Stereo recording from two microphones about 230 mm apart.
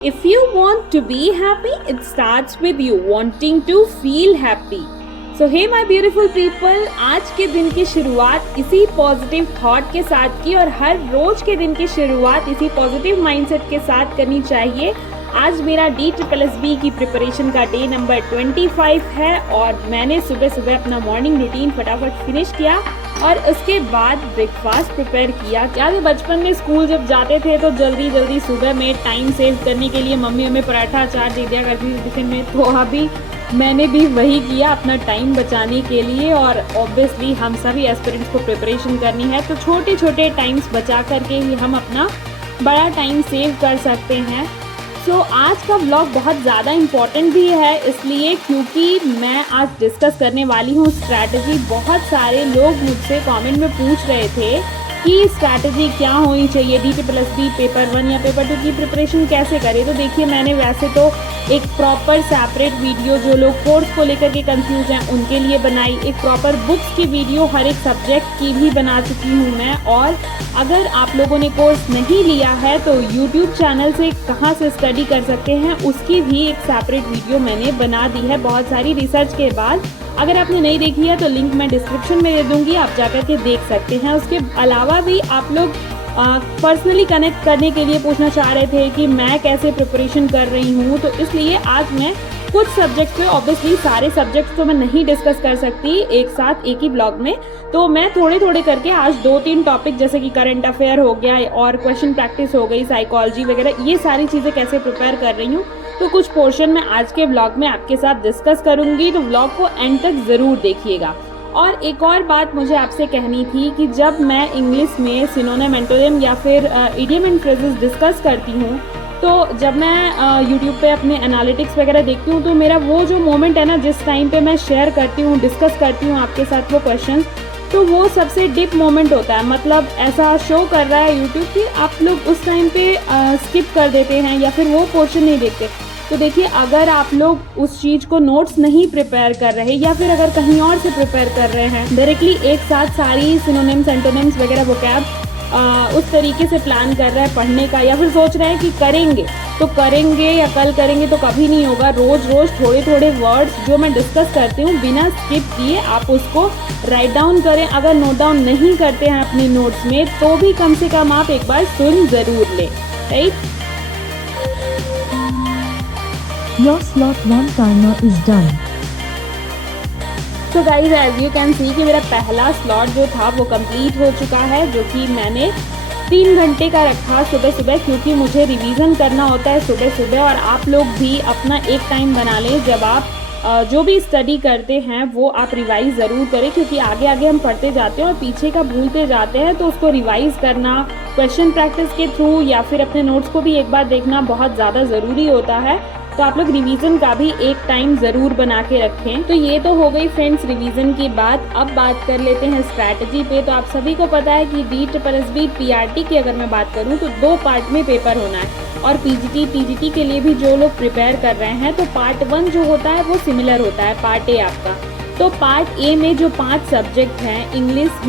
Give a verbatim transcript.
If you want to be happy, it starts with you wanting to feel happy. So hey my beautiful people, आज के दिन की शुरुआत इसी positive thought के साथ की और हर रोज के दिन की शुरुआत इसी पॉजिटिव माइंडसेट के साथ करनी चाहिए। आज मेरा डी ट्रिपल एस बी की प्रिपरेशन का डे नंबर पच्चीस है और मैंने सुबह सुबह अपना मॉर्निंग रूटीन फटाफट फिनिश किया और उसके बाद ब्रेकफास्ट प्रिपेयर किया। क्या बचपन में स्कूल जब जाते थे तो जल्दी जल्दी सुबह में टाइम सेव करने के लिए मम्मी हमें पराठा अचार दे दिया करती थी टिफिन में, तो अभी मैंने भी वही किया अपना टाइम बचाने के लिए। और ऑब्वियसली हम सभी एस्पिरेंट्स को प्रिपरेशन करनी है तो छोटे छोटे टाइम्स बचा करके ही हम अपना बड़ा टाइम सेव कर सकते हैं। सो so, आज का व्लॉग बहुत ज़्यादा इम्पॉर्टेंट भी है इसलिए क्योंकि मैं आज डिस्कस करने वाली हूँ स्ट्रैटेजी। बहुत सारे लोग मुझसे कमेंट में पूछ रहे थे कि स्ट्रैटेजी क्या होनी चाहिए, D triple S B paper one या पेपर टू की प्रिपरेशन कैसे करें। तो देखिए, मैंने वैसे तो एक प्रॉपर सेपरेट वीडियो जो लोग कोर्स को लेकर के कंफ्यूज हैं उनके लिए बनाई, एक प्रॉपर बुक्स की वीडियो हर एक सब्जेक्ट की भी बना चुकी हूँ मैं। और अगर आप लोगों ने कोर्स नहीं लिया है तो यूट्यूब चैनल से कहाँ से स्टडी कर सकते हैं उसकी भी एक सेपरेट वीडियो मैंने बना दी है बहुत सारी रिसर्च के बाद। अगर आपने नहीं देखी है तो लिंक मैं डिस्क्रिप्शन में दे दूंगी, आप जाकर के देख सकते हैं। उसके अलावा भी आप लोग पर्सनली कनेक्ट करने के लिए पूछना चाह रहे थे कि मैं कैसे प्रिपरेशन कर रही हूँ, तो इसलिए आज मैं कुछ सब्जेक्ट्स पे, ऑब्वियसली सारे सब्जेक्ट्स तो मैं नहीं डिस्कस कर सकती एक साथ एक ही ब्लॉग में, तो मैं थोड़े थोड़े करके आज दो तीन टॉपिक जैसे कि करंट अफेयर हो गया और क्वेश्चन प्रैक्टिस हो गई, साइकोलॉजी वगैरह, ये सारी चीज़ें कैसे प्रिपेयर कर रही हूँ तो कुछ पोर्शन मैं आज के ब्लॉग में आपके साथ डिस्कस करूँगी। तो ब्लॉग को एंड तक ज़रूर देखिएगा। और एक और बात मुझे आपसे कहनी थी कि जब मैं इंग्लिश में सिनोनिम, एंटोनिम या फिर इडियम एंड फ्रेजेस डिस्कस करती हूँ तो जब मैं यूट्यूब पे अपने एनालिटिक्स वगैरह देखती हूँ तो मेरा वो जो मोमेंट है ना, जिस टाइम पे मैं शेयर करती हूँ, डिस्कस करती हूँ आपके साथ वो क्वेश्चन, तो वो सबसे डीप मोमेंट होता है। मतलब ऐसा शो कर रहा है यूट्यूब कि आप लोग उस टाइम पे स्किप कर देते हैं या फिर वो पोर्शन नहीं देखते। तो देखिए, अगर आप लोग उस चीज़ को नोट्स नहीं प्रिपेयर कर रहे या फिर अगर कहीं और से प्रिपेयर कर रहे हैं डायरेक्टली एक साथ सारी सिनोनिम्स, एंटोनिम्स वगैरह वोकैब उस तरीके से प्लान कर रहे हैं पढ़ने का या फिर सोच रहे हैं कि करेंगे तो करेंगे या कल करेंगे, तो कभी नहीं होगा। रोज़ रोज़ थोड़े थोड़े वर्ड्स जो मैं डिस्कस करती हूँ बिना स्किप किए आप उसको राइट डाउन करें। अगर नोट डाउन नहीं करते हैं अपनी नोट्स में तो भी कम से कम आप एक बार सुन ज़रूर लें, right. Your slot one timer is done. तो guys, as you can see कि मेरा पहला स्लॉट जो था वो कंप्लीट हो चुका है, जो कि मैंने तीन घंटे का रखा सुबह सुबह, क्योंकि मुझे रिवीजन करना होता है सुबह सुबह। और आप लोग भी अपना एक टाइम बना लें जब आप जो भी स्टडी करते हैं वो आप रिवाइज़ ज़रूर करें, क्योंकि आगे आगे हम पढ़ते जाते हैं और पीछे का भूलते जाते हैं। तो उसको रिवाइज़ करना क्वेश्चन प्रैक्टिस के थ्रू या फिर अपने नोट्स को भी एक बार देखना बहुत ज़्यादा ज़रूरी होता है। तो आप लोग रिवीजन का भी एक टाइम ज़रूर बना के रखें। तो ये तो हो गई फ्रेंड्स रिवीजन की बात। अब बात कर लेते हैं स्ट्रैटेजी पे। तो आप सभी को पता है कि D triple S B P R T की अगर मैं बात करूँ तो दो पार्ट में पेपर होना है, और P G T T G T के लिए भी जो लोग प्रिपेयर कर रहे हैं तो पार्ट वन जो होता है वो सिमिलर होता है पार्ट ए आपका। तो पार्ट ए में जो पाँच सब्जेक्ट हैं, इंग्लिश,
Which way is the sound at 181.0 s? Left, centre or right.
Right.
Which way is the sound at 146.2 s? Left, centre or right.
Right.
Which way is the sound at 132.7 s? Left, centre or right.
Right.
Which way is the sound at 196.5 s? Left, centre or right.
Right.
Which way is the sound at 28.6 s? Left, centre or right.
Right.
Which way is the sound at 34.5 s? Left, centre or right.
Right.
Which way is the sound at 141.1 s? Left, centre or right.
Right.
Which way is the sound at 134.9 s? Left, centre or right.
Centre.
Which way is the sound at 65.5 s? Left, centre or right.
Right.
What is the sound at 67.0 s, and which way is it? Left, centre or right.
Speech, right.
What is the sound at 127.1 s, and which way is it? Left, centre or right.
A woman's voice, right.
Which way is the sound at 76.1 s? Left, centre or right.
Right.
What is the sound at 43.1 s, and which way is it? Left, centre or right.
Speech, centre.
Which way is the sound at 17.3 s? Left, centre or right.
Right.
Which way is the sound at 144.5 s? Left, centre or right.
Right.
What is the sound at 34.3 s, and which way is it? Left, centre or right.
Speech, centre.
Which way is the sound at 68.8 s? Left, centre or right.
Right.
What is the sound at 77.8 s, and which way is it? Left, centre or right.
Speech, right.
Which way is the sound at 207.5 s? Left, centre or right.
Right.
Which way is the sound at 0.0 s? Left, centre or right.
Right.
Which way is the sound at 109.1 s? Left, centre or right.
Right.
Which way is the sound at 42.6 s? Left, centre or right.
Right.